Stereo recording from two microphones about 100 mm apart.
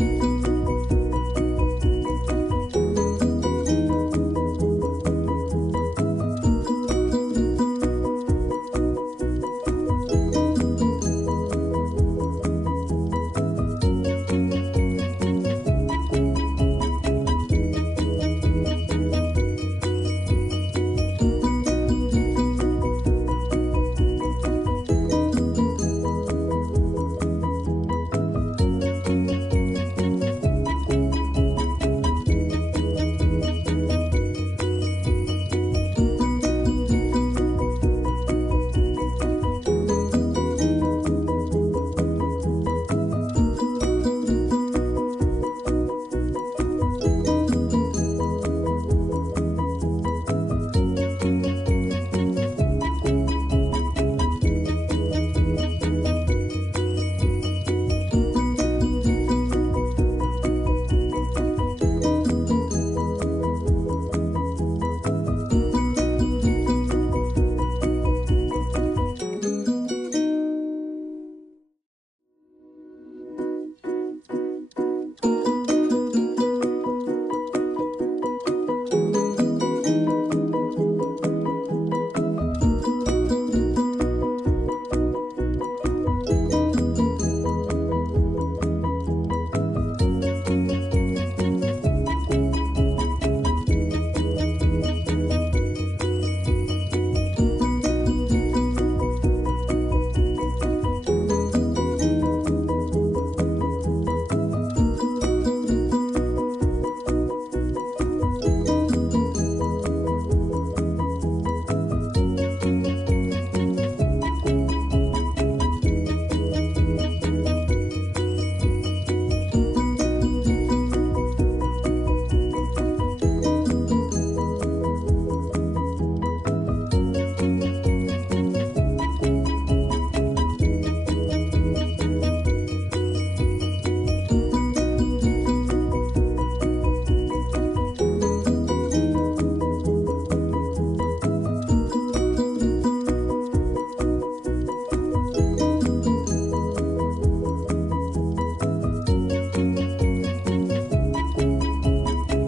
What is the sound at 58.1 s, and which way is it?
Music, centre (ahead or behind).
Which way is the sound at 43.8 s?
5° right (ahead or behind).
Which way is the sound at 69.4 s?
5° right (ahead or behind).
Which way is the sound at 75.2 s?
5° right (ahead or behind).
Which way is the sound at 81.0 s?
15° right (ahead or behind).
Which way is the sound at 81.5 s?
5° right (ahead or behind).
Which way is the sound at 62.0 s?
Centre (ahead or behind).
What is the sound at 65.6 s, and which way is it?
Music, centre (ahead or behind).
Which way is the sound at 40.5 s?
Centre (ahead or behind).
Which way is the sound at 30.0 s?
Centre (ahead or behind).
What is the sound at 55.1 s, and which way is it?
Music, centre (ahead or behind).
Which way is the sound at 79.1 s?
5° right (ahead or behind).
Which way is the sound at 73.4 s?
15° left (ahead or behind).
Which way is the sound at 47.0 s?
Centre (ahead or behind).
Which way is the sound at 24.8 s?
Centre (ahead or behind).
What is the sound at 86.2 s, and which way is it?
Music, centre (ahead or behind).